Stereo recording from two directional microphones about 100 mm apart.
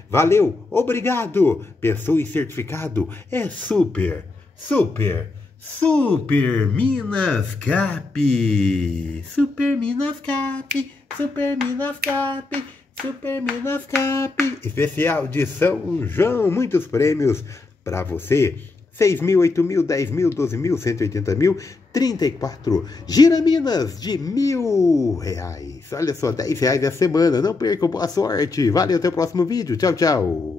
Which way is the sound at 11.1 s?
20° left (ahead or behind).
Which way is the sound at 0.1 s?
25° left (ahead or behind).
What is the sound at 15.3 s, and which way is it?
A man's voice, 20° left (ahead or behind).